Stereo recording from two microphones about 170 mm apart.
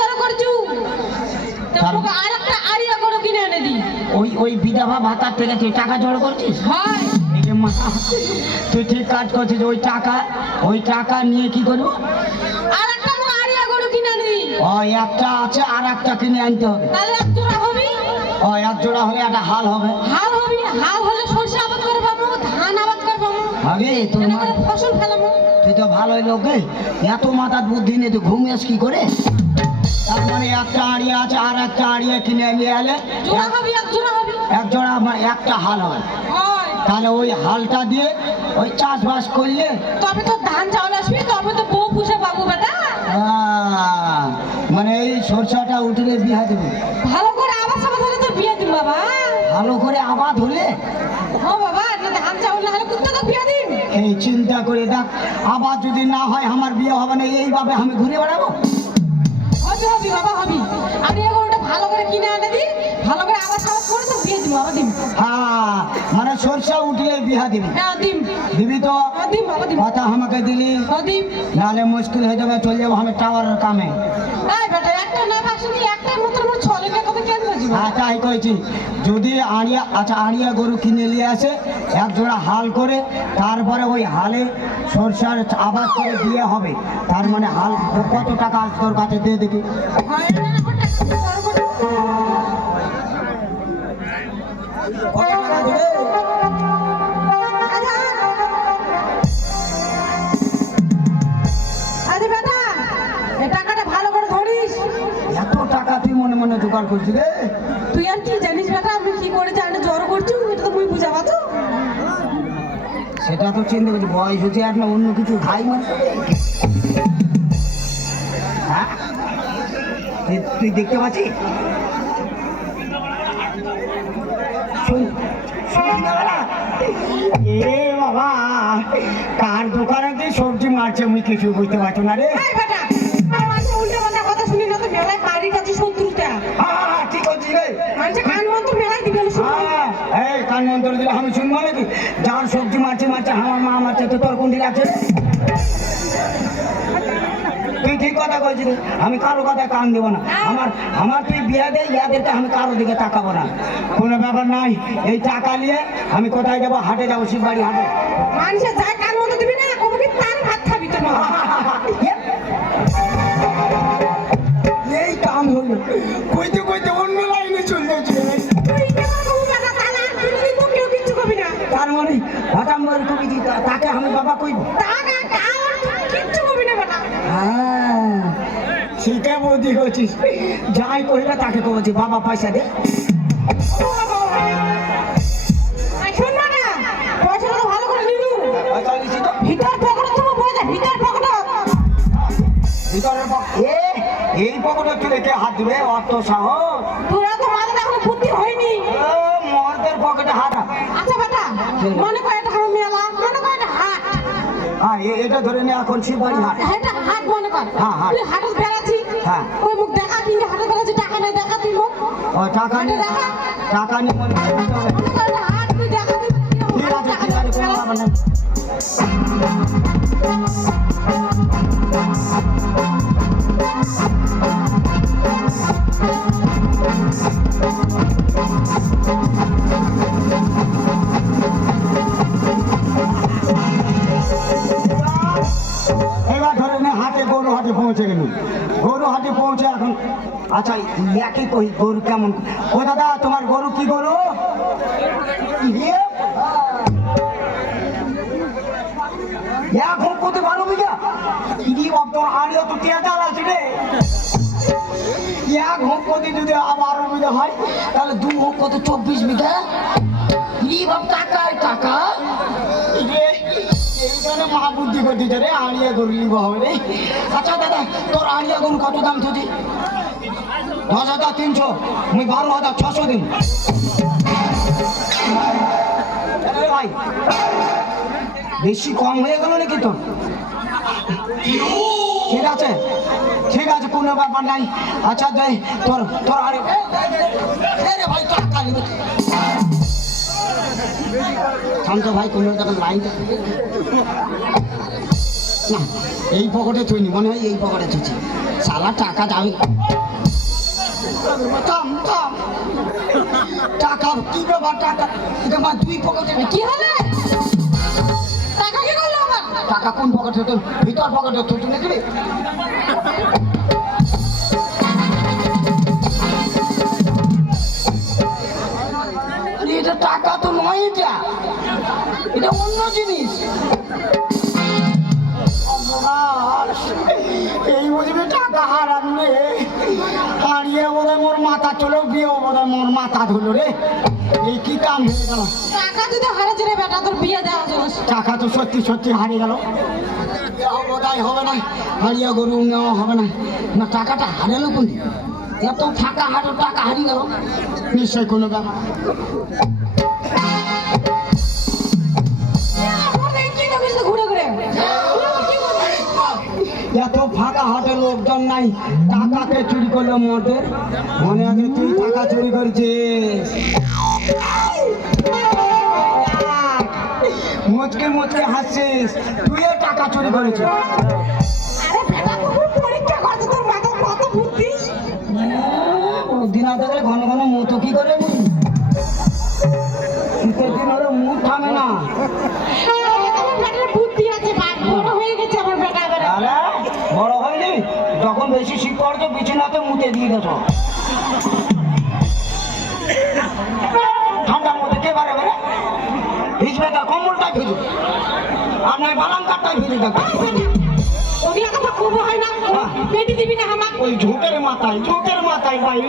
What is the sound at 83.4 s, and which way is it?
A man's voice, 25° left (ahead or behind).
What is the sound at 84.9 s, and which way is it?
Speech, 10° right (ahead or behind).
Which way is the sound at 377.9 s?
10° right (ahead or behind).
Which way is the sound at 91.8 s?
10° right (ahead or behind).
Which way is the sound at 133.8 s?
20° left (ahead or behind).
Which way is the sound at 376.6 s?
25° left (ahead or behind).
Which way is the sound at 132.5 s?
45° left (ahead or behind).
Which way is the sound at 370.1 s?
10° right (ahead or behind).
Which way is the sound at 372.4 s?
10° right (ahead or behind).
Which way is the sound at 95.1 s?
20° left (ahead or behind).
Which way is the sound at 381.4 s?
20° left (ahead or behind).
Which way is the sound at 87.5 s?
10° right (ahead or behind).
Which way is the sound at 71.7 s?
25° left (ahead or behind).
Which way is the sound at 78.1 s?
25° left (ahead or behind).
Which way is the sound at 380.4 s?
15° left (ahead or behind).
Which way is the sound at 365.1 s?
20° left (ahead or behind).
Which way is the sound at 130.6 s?
45° left (ahead or behind).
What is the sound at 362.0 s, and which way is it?
A man's voice, 20° left (ahead or behind).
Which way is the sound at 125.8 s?
50° left (ahead or behind).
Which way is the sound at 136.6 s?
45° left (ahead or behind).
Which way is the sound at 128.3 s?
45° left (ahead or behind).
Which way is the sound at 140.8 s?
45° left (ahead or behind).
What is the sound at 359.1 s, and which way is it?
A man's voice, 20° left (ahead or behind).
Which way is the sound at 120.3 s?
45° left (ahead or behind).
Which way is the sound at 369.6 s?
25° left (ahead or behind).